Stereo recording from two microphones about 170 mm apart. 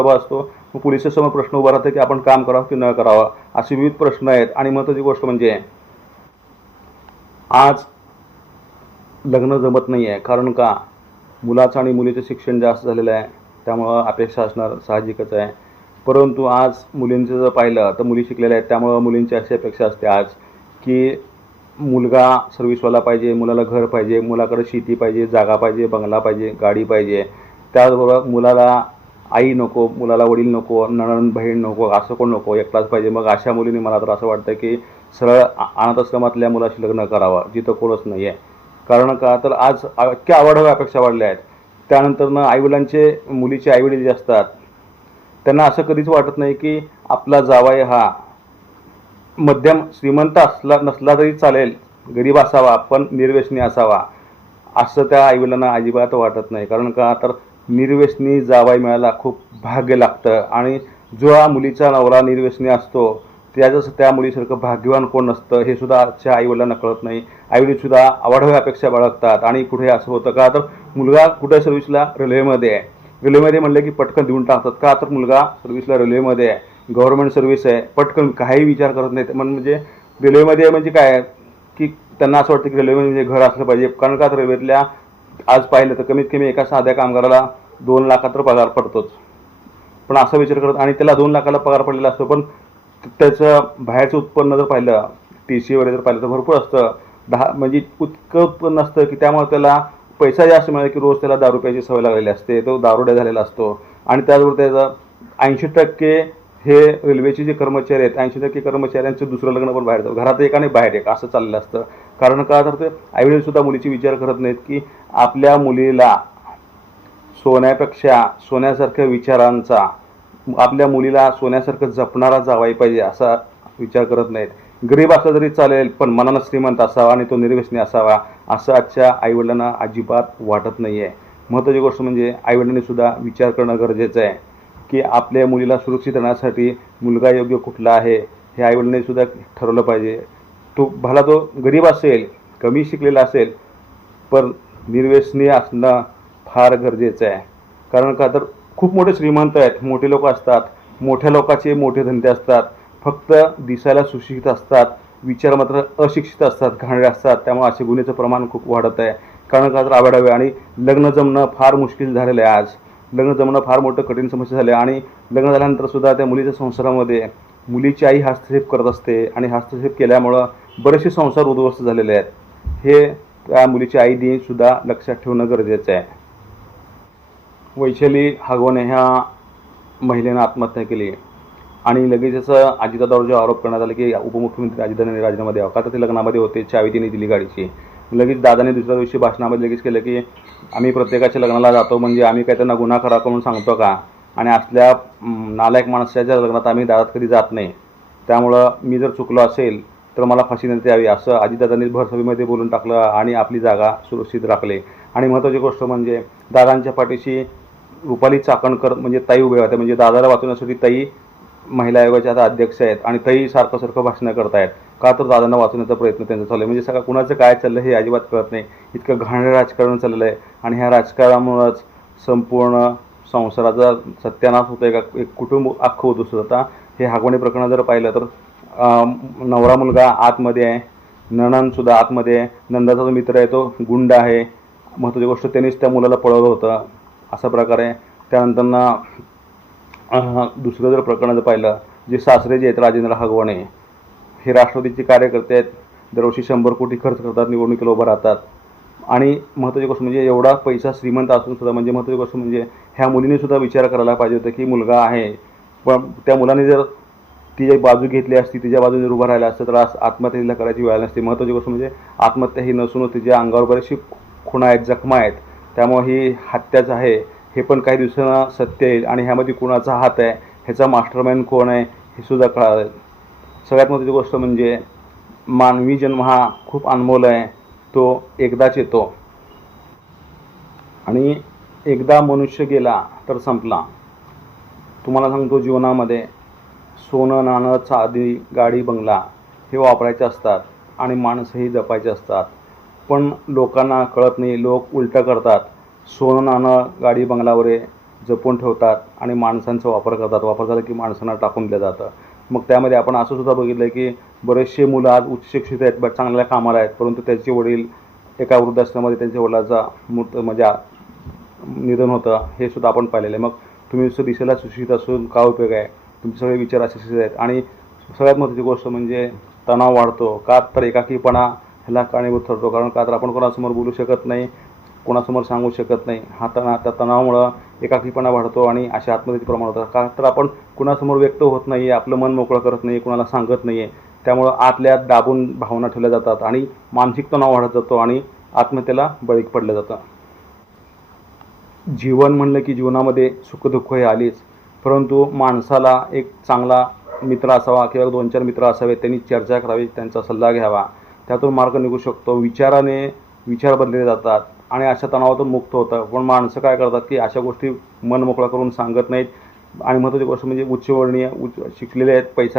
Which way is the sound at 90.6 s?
Centre (ahead or behind).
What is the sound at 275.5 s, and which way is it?
A man's voice, 15° left (ahead or behind).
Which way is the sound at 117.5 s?
5° left (ahead or behind).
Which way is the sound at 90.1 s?
10° left (ahead or behind).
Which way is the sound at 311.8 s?
Centre (ahead or behind).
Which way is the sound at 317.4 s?
Centre (ahead or behind).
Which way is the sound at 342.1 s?
Centre (ahead or behind).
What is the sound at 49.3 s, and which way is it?
Speech, 5° left (ahead or behind).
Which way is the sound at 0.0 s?
Centre (ahead or behind).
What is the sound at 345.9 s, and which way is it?
Speech, centre (ahead or behind).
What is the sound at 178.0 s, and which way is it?
Speech, centre (ahead or behind).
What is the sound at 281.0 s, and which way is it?
Speech, 5° left (ahead or behind).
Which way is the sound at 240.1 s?
5° left (ahead or behind).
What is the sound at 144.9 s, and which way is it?
Speech, centre (ahead or behind).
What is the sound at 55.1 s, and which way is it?
Speech, centre (ahead or behind).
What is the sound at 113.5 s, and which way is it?
A man's voice, 5° left (ahead or behind).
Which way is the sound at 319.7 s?
10° left (ahead or behind).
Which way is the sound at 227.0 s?
Centre (ahead or behind).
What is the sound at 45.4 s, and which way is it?
Speech, 5° left (ahead or behind).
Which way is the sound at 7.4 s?
10° left (ahead or behind).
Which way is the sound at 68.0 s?
Centre (ahead or behind).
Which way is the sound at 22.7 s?
5° left (ahead or behind).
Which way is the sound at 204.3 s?
Centre (ahead or behind).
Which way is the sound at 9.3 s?
Centre (ahead or behind).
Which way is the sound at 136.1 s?
Centre (ahead or behind).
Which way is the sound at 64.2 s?
5° left (ahead or behind).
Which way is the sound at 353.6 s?
Centre (ahead or behind).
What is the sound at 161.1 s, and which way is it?
Speech, 10° left (ahead or behind).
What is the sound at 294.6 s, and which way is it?
A man's voice, centre (ahead or behind).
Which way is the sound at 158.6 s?
Centre (ahead or behind).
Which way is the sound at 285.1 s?
5° left (ahead or behind).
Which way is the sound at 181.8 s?
Centre (ahead or behind).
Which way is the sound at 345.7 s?
20° left (ahead or behind).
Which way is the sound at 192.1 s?
Centre (ahead or behind).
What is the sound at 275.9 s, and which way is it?
Speech, centre (ahead or behind).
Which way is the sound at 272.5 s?
Centre (ahead or behind).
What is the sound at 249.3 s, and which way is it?
A man's voice, centre (ahead or behind).